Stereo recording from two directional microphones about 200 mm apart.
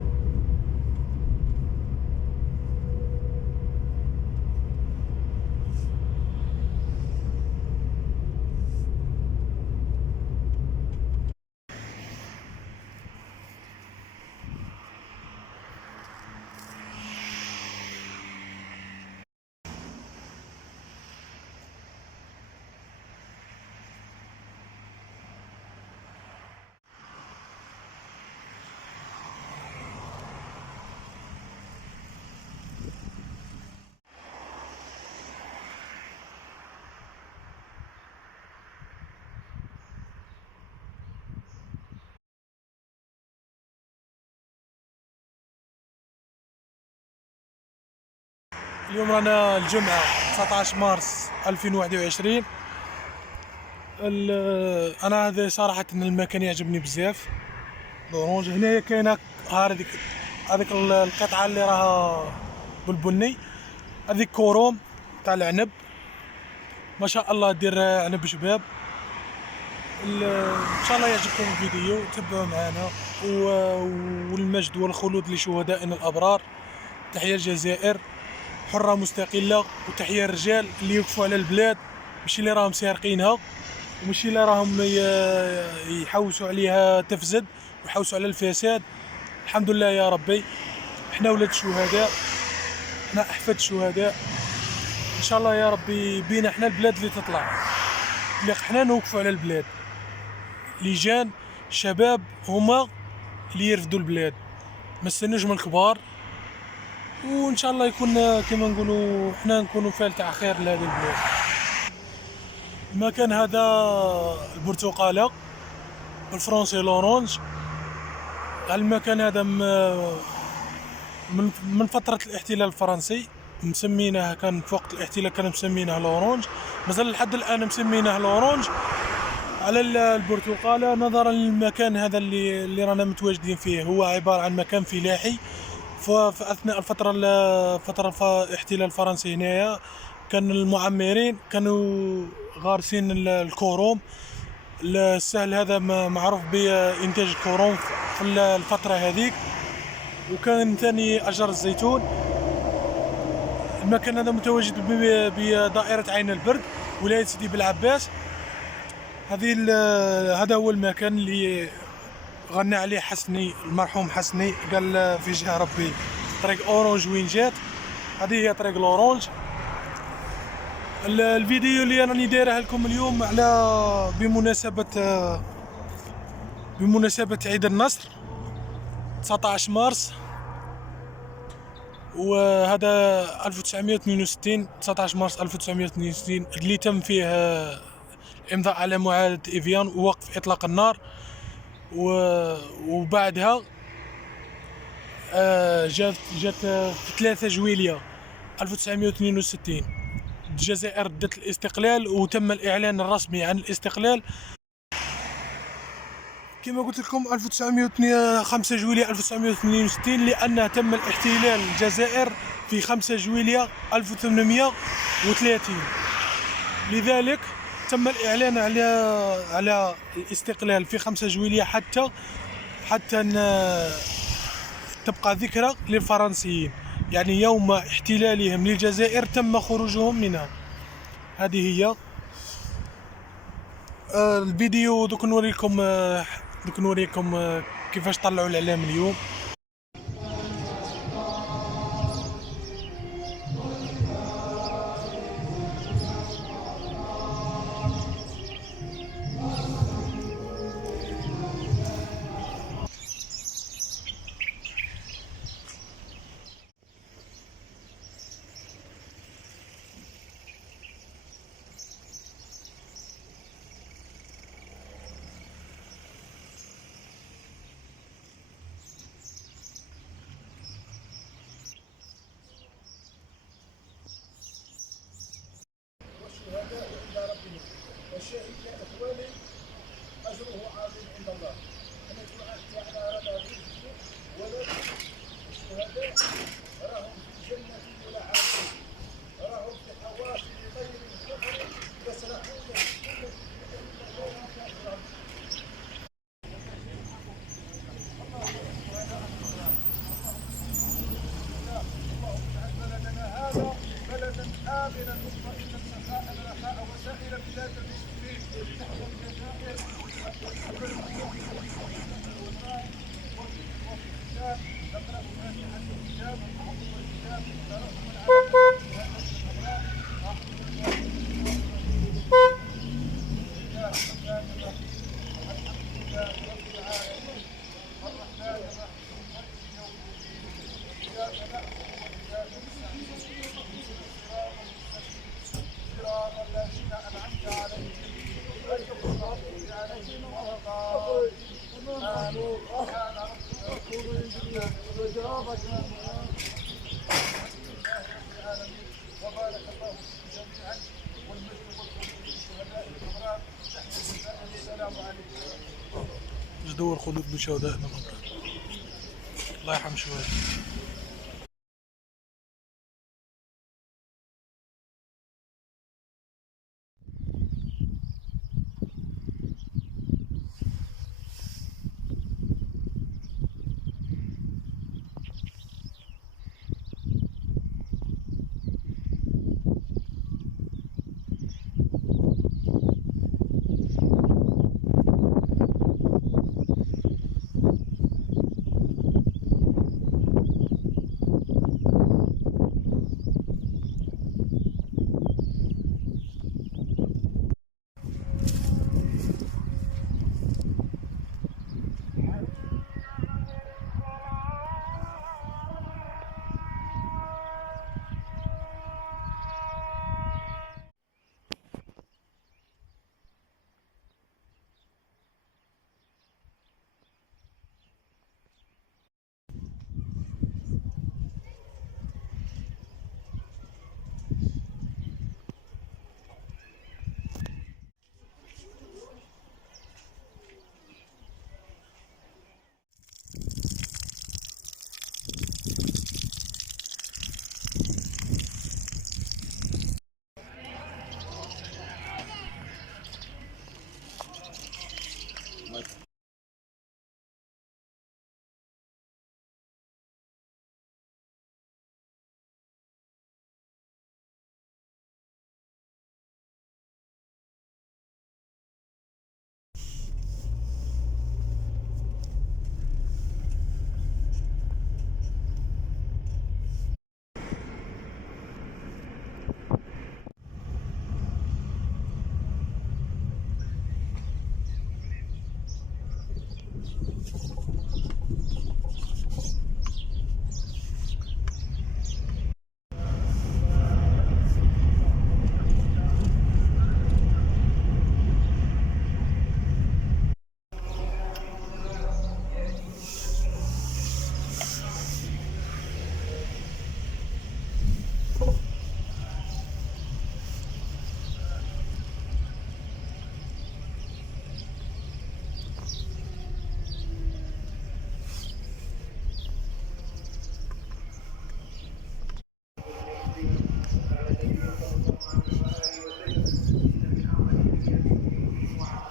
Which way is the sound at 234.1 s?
Centre (ahead or behind).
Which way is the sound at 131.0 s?
Centre (ahead or behind).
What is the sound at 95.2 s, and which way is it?
Speech, centre (ahead or behind).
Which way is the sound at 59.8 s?
60° right (ahead or behind).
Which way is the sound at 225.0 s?
Centre (ahead or behind).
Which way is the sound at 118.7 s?
Centre (ahead or behind).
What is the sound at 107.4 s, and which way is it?
Speech, centre (ahead or behind).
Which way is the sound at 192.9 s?
20° left (ahead or behind).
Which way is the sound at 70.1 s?
Centre (ahead or behind).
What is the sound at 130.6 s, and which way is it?
Speech, 20° left (ahead or behind).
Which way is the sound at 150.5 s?
Centre (ahead or behind).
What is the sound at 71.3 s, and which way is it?
Speech, 60° right (ahead or behind).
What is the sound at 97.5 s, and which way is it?
Speech, 15° right (ahead or behind).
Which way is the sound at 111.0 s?
5° right (ahead or behind).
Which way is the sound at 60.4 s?
15° left (ahead or behind).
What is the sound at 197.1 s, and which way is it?
Speech, centre (ahead or behind).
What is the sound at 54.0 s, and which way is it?
Speech, 5° right (ahead or behind).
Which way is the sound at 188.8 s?
Centre (ahead or behind).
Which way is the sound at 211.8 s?
5° left (ahead or behind).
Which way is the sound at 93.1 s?
Centre (ahead or behind).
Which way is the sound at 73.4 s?
Centre (ahead or behind).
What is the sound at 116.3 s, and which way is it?
Speech, centre (ahead or behind).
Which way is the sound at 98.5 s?
Centre (ahead or behind).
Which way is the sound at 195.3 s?
5° left (ahead or behind).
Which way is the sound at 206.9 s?
Centre (ahead or behind).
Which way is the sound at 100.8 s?
Centre (ahead or behind).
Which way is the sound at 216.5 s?
60° right (ahead or behind).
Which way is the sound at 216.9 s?
Centre (ahead or behind).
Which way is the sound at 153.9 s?
Centre (ahead or behind).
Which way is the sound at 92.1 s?
55° right (ahead or behind).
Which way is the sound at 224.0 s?
45° right (ahead or behind).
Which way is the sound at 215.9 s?
20° right (ahead or behind).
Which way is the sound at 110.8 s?
20° left (ahead or behind).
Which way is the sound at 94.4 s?
60° right (ahead or behind).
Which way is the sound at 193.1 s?
Centre (ahead or behind).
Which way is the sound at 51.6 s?
Centre (ahead or behind).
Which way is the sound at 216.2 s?
35° right (ahead or behind).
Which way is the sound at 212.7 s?
5° left (ahead or behind).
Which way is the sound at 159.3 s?
Centre (ahead or behind).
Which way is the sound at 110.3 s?
5° left (ahead or behind).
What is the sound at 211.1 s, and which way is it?
Speech, 10° right (ahead or behind).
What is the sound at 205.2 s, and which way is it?
Vehicle, 55° right (ahead or behind).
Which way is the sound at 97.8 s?
40° right (ahead or behind).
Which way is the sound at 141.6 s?
5° right (ahead or behind).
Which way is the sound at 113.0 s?
Centre (ahead or behind).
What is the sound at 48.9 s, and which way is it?
Speech, centre (ahead or behind).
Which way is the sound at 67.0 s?
5° left (ahead or behind).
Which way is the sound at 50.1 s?
40° right (ahead or behind).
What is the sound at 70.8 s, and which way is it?
Speech, centre (ahead or behind).